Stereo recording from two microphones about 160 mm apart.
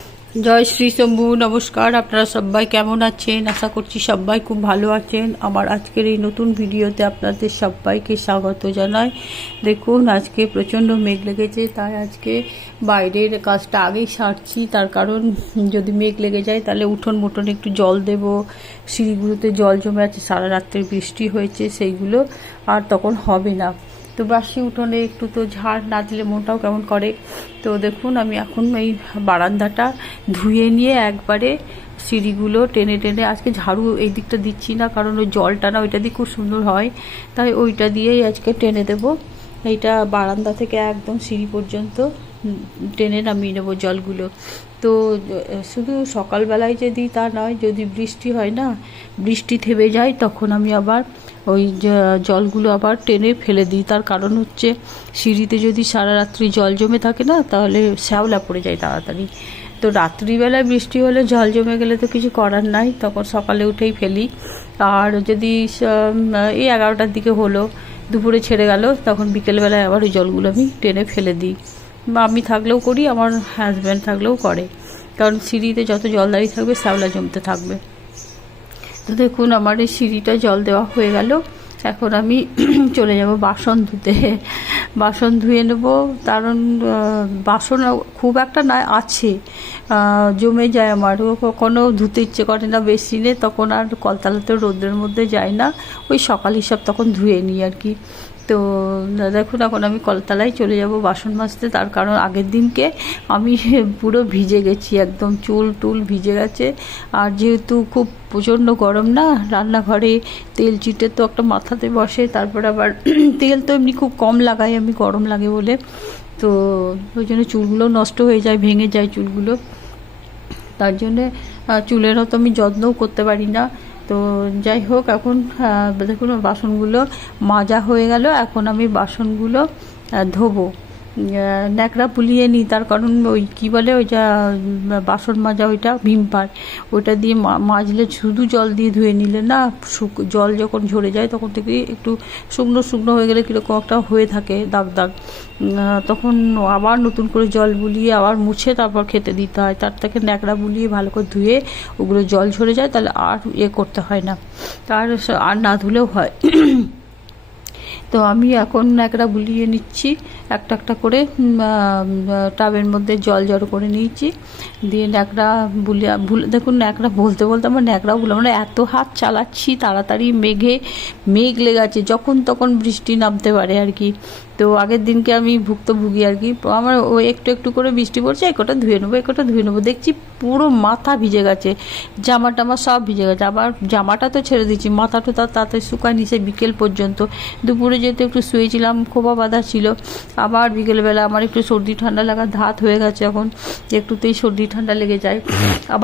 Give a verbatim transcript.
জয় শ্রী শম্ভু। নমস্কার, আপনারা সবাই কেমন আছেন? আশা করছি সবাই খুব ভালো আছেন। আমার আজকের এই নতুন ভিডিওতে আপনাদের সবাইকে স্বাগত জানাই। দেখুন, আজকে প্রচণ্ড মেঘ লেগেছে, তাই আজকে বাইরের কাজটা আগেই সারছি। তার কারণ যদি মেঘ লেগে যায় তাহলে উঠোন মুঠোন একটু জল দেব, সিঁড়িগুলোতে জল জমে আছে, সারা রাত্রের বৃষ্টি হয়েছে, সেইগুলো আর তখন হবে না। তো বাসি উঠোনে একটু তো ঝাড় না দিলে মনটাও কেমন করে। তো দেখুন, আমি এখন এই বারান্দাটা ধুয়ে নিয়ে একবারে সিঁড়িগুলো টেনে টেনে, আজকে ঝাড়ু এই দিকটা দিচ্ছি না, কারণ ওই জলটা না ওইটা দিয়ে খুব সুন্দর হয়, তাই ওইটা দিয়েই আজকে টেনে দেব। এইটা বারান্দা থেকে একদম সিঁড়ি পর্যন্ত টেনে নামিয়ে নেবো জলগুলো। তো শুধু সকালবেলায় যে দিই তা নয়, যদি বৃষ্টি হয় না, বৃষ্টি থেমে যায়, তখন আমি আবার ওই জলগুলো আবার টেনে ফেলে দিই। তার কারণ হচ্ছে সিঁড়িতে যদি সারা রাত্রি জল জমে থাকে না, তাহলে শ্যাওলা পড়ে যায় তাড়াতাড়ি। তো রাত্রিবেলায় বৃষ্টি হলে জল জমে গেলে তো কিছু করার নাই, তখন সকালে উঠেই ফেলি। আর যদি এই এগারোটার দিকে হলো, দুপুরে ছেড়ে গেল, তখন বিকেলবেলায় আবার ওই জলগুলো আমি টেনে ফেলে দিই। বা আমি থাকলেও করি, আমার হাজব্যান্ড থাকলেও করে, কারণ সিঁড়িতে যত জল দাঁড়িয়ে থাকবে শ্যাওলা জমতে থাকবে। তো দেখুন, আমার এই সিঁড়িটা জল দেওয়া হয়ে গেল। এখন আমি চলে যাব বাসন ধুতে। বাসন ধুয়ে নেব, কারণ বাসন খুব একটা নয়, আছে, জমে যায় আমার। কখনো ধুতে ইচ্ছে করে না বেসিনে, তখন আর কলতলাতে রোদ্রের মধ্যে যায় না, ওই সকাল হিসাব তখন ধুয়ে নিই আর কি। তো দেখুন, এখন আমি কলতলায় চলে যাব বাসন মাজতে। তার কারণ আগের দিনকে আমি পুরো ভিজে গেছি, একদম চুল টুল ভিজে গেছে। আর যেহেতু খুব প্রচণ্ড গরম না, রান্নাঘরে তেল চিটে তো একটা মাথাতে বসে, তারপর আবার তেল তো এমনি খুব কম লাগাই আমি, গরম লাগে বলে। তো ওই জন্য চুলগুলো নষ্ট হয়ে যায়, ভেঙে যায় চুলগুলো, তার জন্যে চুলেরও তো আমি যত্নও করতে পারি না। তো যাই হোক, এখন দেখুন বাসনগুলো মাজা হয়ে গেল। এখন আমি বাসনগুলো ধোবো, ন্যাকড়া পুলিয়ে নিই। তার কারণ ওই কী বলে, ওই যা বাসন মাজা ওইটা ভিম পার, ওইটা দিয়ে মাজলে শুধু জল দিয়ে ধুয়ে নিলে না, শুক জল যখন ঝরে যায় তখন থেকে একটু শুকনো শুকনো হয়ে গেলে কীরকম একটা হয়ে থাকে দাগ দাগ, তখন আবার নতুন করে জল বুলিয়ে আবার মুছে তারপর খেতে দিতে হয়। তার থেকে ন্যাকড়া বুলিয়ে ভালো করে ধুয়ে ওগুলো জল ঝরে যায়, তাহলে আর এ করতে হয় না, তার আর না ধুলেও হয়। তো আমি এখন ন্যাকড়া বুলিয়ে নিচ্ছি, একটা একটা করে টাবের মধ্যে জল জড়ো করে নিয়েছি, দিয়ে ন্যাকড়া বুলিয়ে ভুলে দেখুন ন্যাকড়া বলতে বলতে আমার ন্যাকড়া বুলে মানে এত হাত চালাচ্ছি, তাড়াতাড়ি মেঘে মেঘ লেগেছে, যখন তখন বৃষ্টি নামতে পারে আর কি। তো আগের দিনকে আমি ভুক্তভোগী আর কি, আমার ও একটু একটু করে বৃষ্টি পড়ছে, একটা ধুয়ে নেবো একটা ধুয়ে নেবো, দেখছি পুরো মাথা ভিজে গেছে, জামা টামা সব ভিজে গেছে। আবার জামাটা তো ছেড়ে দিচ্ছি, মাথা টোথা তাতে শুকায় নিছে বিকেল পর্যন্ত। দুপুরে যেহেতু একটু শুয়েছিলাম, খোপা বাঁধা ছিল, আবার বিকেলবেলা আমার একটু সর্দি ঠান্ডা লাগার ধাত হয়ে গেছে, এখন একটুতেই সর্দি ঠান্ডা লেগে যায়। আবার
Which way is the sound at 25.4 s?
Centre (ahead or behind).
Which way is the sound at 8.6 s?
Centre (ahead or behind).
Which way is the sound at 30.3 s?
10° left (ahead or behind).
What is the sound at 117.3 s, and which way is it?
Speech, 25° left (ahead or behind).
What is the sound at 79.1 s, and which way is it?
A woman's voice, 20° left (ahead or behind).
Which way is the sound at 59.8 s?
5° left (ahead or behind).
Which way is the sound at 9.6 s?
15° right (ahead or behind).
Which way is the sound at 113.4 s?
25° left (ahead or behind).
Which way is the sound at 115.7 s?
10° left (ahead or behind).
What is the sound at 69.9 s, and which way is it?
Speech, 25° left (ahead or behind).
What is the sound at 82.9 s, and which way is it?
A woman's voice, 20° left (ahead or behind).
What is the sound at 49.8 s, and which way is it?
A woman's voice, 15° left (ahead or behind).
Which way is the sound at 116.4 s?
30° left (ahead or behind).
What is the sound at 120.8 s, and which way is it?
A woman's voice, 25° left (ahead or behind).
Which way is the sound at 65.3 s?
Centre (ahead or behind).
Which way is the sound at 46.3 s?
Centre (ahead or behind).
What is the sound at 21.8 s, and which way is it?
Speech, 10° right (ahead or behind).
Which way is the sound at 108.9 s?
30° left (ahead or behind).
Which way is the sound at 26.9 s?
10° right (ahead or behind).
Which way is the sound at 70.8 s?
15° left (ahead or behind).